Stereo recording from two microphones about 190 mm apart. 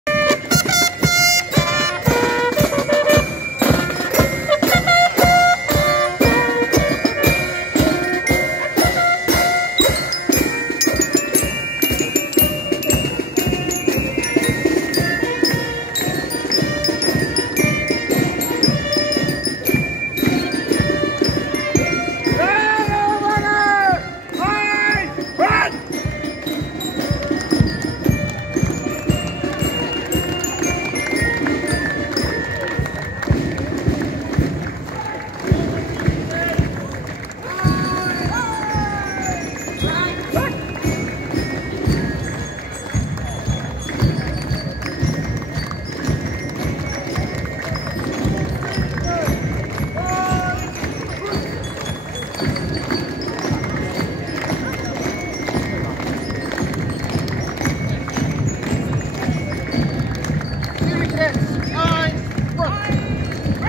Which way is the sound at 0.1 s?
10° right (ahead or behind).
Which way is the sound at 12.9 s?
55° left (ahead or behind).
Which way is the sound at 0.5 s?
20° right (ahead or behind).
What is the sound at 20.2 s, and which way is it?
Music, 55° left (ahead or behind).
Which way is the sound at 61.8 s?
5° left (ahead or behind).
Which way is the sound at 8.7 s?
55° left (ahead or behind).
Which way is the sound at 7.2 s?
45° left (ahead or behind).